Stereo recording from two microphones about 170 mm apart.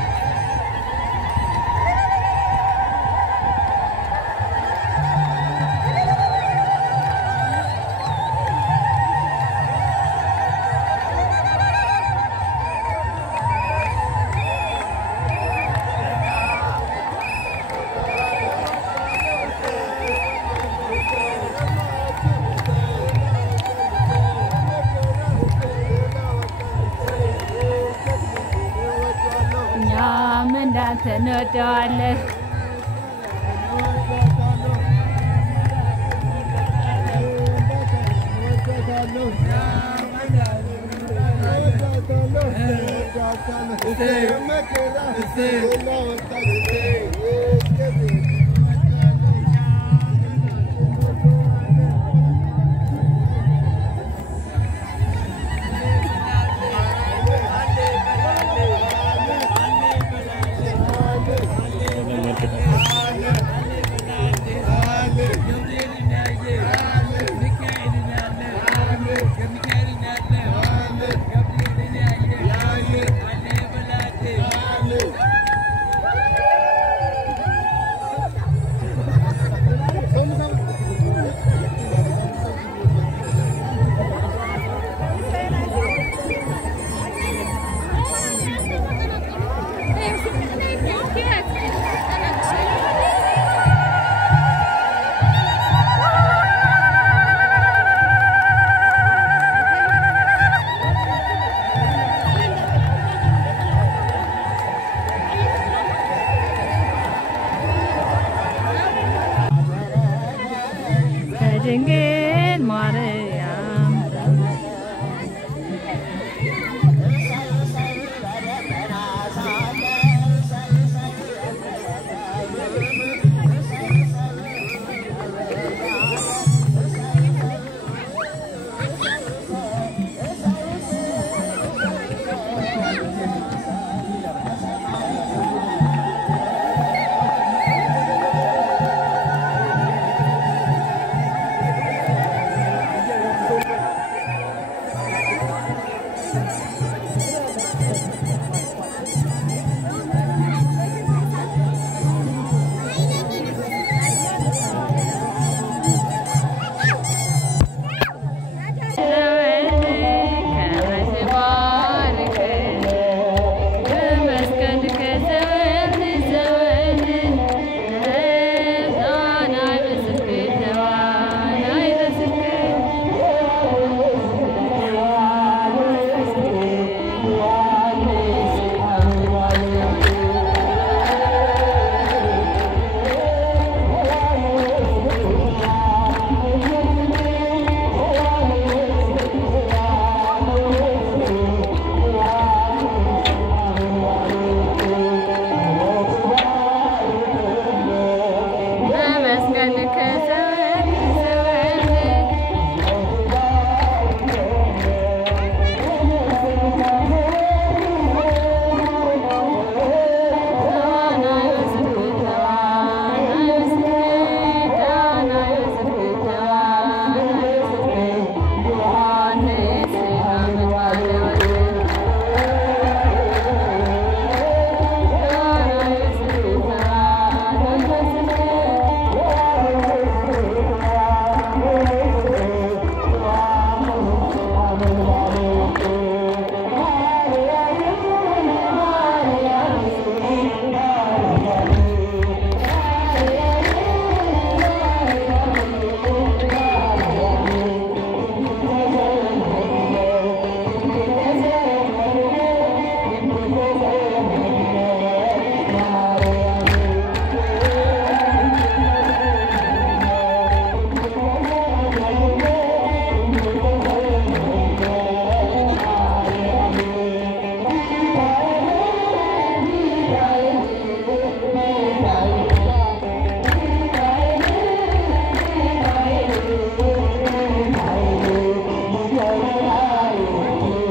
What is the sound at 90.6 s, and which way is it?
Music, 65° left (ahead or behind).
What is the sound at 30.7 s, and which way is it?
Music, 5° right (ahead or behind).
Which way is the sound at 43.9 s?
60° right (ahead or behind).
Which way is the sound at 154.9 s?
60° left (ahead or behind).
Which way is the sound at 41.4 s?
90° right.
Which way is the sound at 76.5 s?
55° right (ahead or behind).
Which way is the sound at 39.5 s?
80° right.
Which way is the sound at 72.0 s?
80° right.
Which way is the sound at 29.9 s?
25° right (ahead or behind).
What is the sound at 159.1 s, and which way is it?
Music, 10° right (ahead or behind).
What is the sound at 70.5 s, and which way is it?
Music, 90° right.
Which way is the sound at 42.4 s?
55° right (ahead or behind).